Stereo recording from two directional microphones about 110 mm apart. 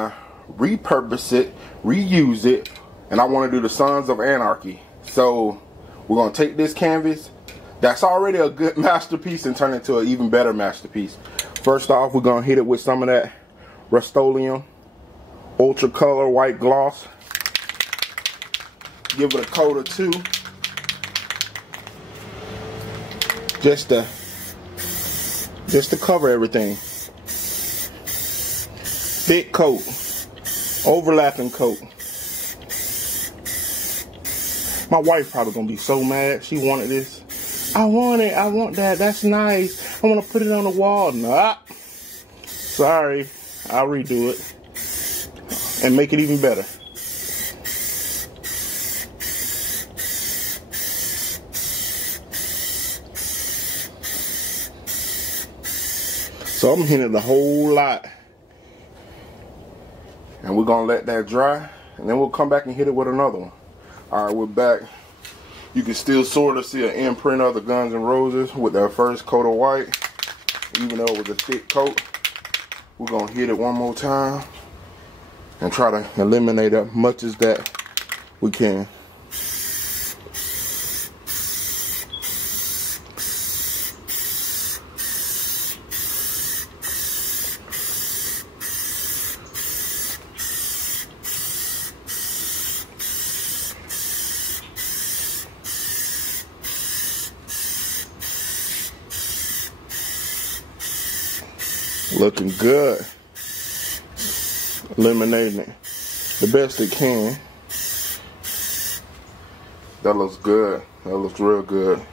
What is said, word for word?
repurpose it, reuse it, and I want to do the Sons of Anarchy. So we're going to take this canvas that's already a good masterpiece and turn it into an even better masterpiece. First off, we're going to hit it with some of that Rust-Oleum Ultra Color White Gloss. Give it a coat or two, just to just to cover everything. Thick coat, overlapping coat. My wife probably gonna be so mad. She wanted this. I want it. I want that. That's nice. I want to put it on the wall. Nah. Sorry. I'll redo it and make it even better. So I'm hitting it a whole lot. And we're going to let that dry. And then we'll come back and hit it with another one. Alright, we're back. You can still sort of see an imprint of the Guns N' Roses with that first coat of white. Even though it was a thick coat. We're going to hit it one more time. And try to eliminate as much as that we can. Looking good. Eliminating it the best it can. That looks good. That looks real good.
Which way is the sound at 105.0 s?
40° right (ahead or behind).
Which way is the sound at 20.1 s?
35° right (ahead or behind).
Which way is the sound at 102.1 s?
35° right (ahead or behind).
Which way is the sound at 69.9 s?
40° right (ahead or behind).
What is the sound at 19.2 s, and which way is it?
Speech, 40° right (ahead or behind).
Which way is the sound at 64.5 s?
35° right (ahead or behind).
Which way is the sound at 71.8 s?
40° right (ahead or behind).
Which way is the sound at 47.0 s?
Centre (ahead or behind).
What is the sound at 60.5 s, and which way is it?
Speech, 20° right (ahead or behind).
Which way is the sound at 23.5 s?
40° right (ahead or behind).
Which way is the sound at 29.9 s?
Centre (ahead or behind).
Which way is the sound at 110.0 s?
30° right (ahead or behind).